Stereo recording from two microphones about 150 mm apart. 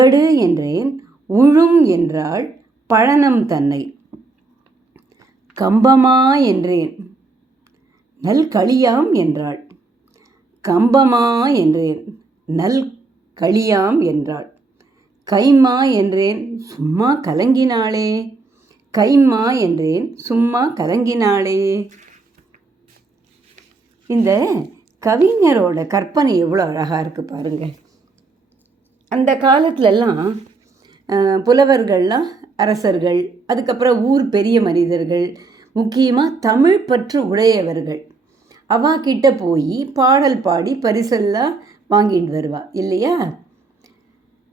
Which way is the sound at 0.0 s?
25° right (ahead or behind).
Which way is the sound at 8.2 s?
25° right (ahead or behind).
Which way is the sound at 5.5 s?
20° right (ahead or behind).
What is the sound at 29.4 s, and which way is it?
A woman's voice, 30° right (ahead or behind).